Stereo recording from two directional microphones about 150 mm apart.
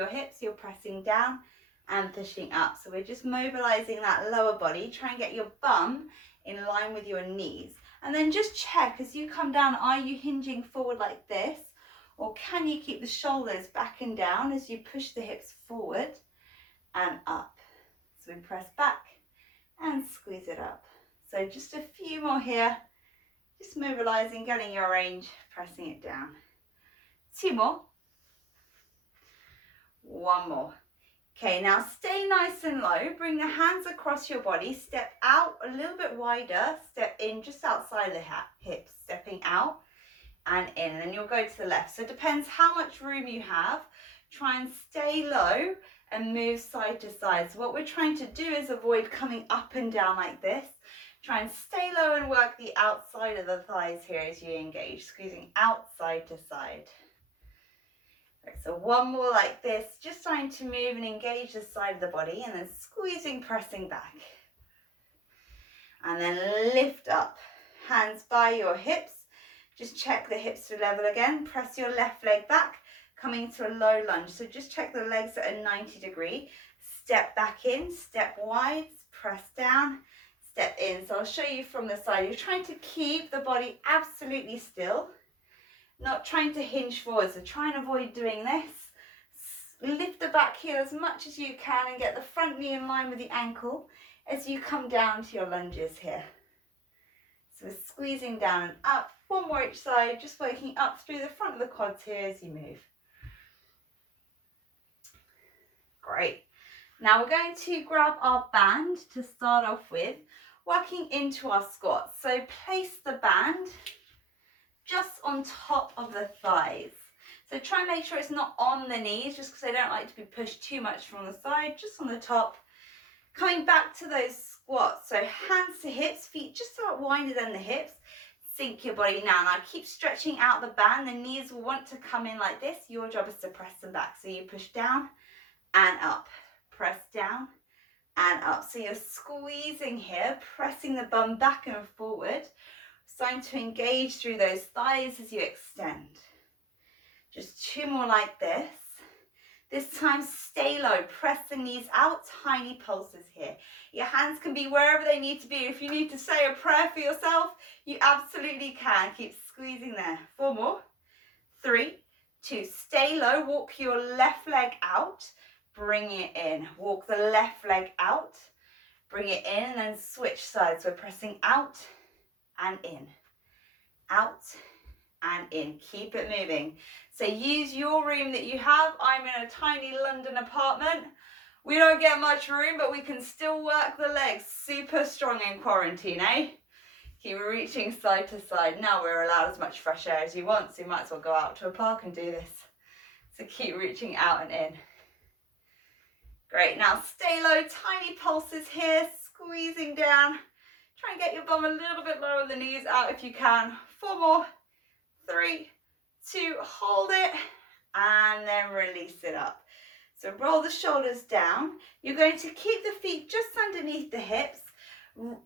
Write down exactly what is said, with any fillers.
your hips, you're pressing down and pushing up. So we're just mobilizing that lower body. Try and get your bum in line with your knees. And then just check as you come down, are you hinging forward like this? Or can you keep the shoulders back and down as you push the hips forward and up? So we press back and squeeze it up. So just a few more here. Just mobilizing, getting your range, pressing it down. Two more. One more. Okay, now stay nice and low. Bring the hands across your body. Step out a little bit wider. Step in just outside the hips. Stepping out and in. And then you'll go to the left. So it depends how much room you have. Try and stay low and move side to side. So what we're trying to do is avoid coming up and down like this. Try and stay low and work the outside of the thighs here as you engage, squeezing outside to side. Right, so one more like this, just trying to move and engage the side of the body and then squeezing, pressing back. And then lift up, hands by your hips. Just check the hips to level again. Press your left leg back, coming to a low lunge. So just check the legs at a ninety degree. Step back in, step wide, press down. Step in. So I'll show you from the side. You're trying to keep the body absolutely still, not trying to hinge forward. So try and avoid doing this. Lift the back heel as much as you can and get the front knee in line with the ankle as you come down to your lunges here. So we're squeezing down and up. One more each side, just working up through the front of the quads here as you move. Great. Now we're going to grab our band to start off with, working into our squats. So place the band just on top of the thighs. So try and make sure it's not on the knees, just because I don't like to be pushed too much from the side, just on the top. Coming back to those squats, so hands to hips, feet just out wider than the hips. Sink your body now. Now keep stretching out the band. The knees will want to come in like this. Your job is to press them back. So you push down and up. Press down and up. So you're squeezing here, pressing the bum back and forward, starting to engage through those thighs as you extend. Just two more like this. This time stay low, press the knees out, tiny pulses here. Your hands can be wherever they need to be. If you need to say a prayer for yourself, you absolutely can. Keep squeezing there. Four more. Three, two, stay low, walk your left leg out. Bring it in. Walk the left leg out. Bring it in and then switch sides. We're pressing out and in. Out and in. Keep it moving. So use your room that you have. I'm in a tiny London apartment. We don't get much room, but we can still work the legs super strong in quarantine, eh? Keep reaching side to side. Now we're allowed as much fresh air as you want, so you might as well go out to a park and do this. So keep reaching out and in. Great, now stay low, tiny pulses here, squeezing down. Try and get your bum a little bit lower, the knees out if you can. Four more, three, two, hold it, and then release it up. So roll the shoulders down. You're going to keep the feet just underneath the hips.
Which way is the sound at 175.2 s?
15° left (ahead or behind).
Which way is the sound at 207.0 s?
15° left (ahead or behind).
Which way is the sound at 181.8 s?
15° left (ahead or behind).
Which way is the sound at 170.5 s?
20° left (ahead or behind).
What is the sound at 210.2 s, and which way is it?
Speech, 20° left (ahead or behind).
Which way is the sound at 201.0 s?
15° left (ahead or behind).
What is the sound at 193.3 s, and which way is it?
A woman's voice, 15° left (ahead or behind).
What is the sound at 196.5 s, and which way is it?
A woman's voice, 15° left (ahead or behind).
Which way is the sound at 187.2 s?
15° left (ahead or behind).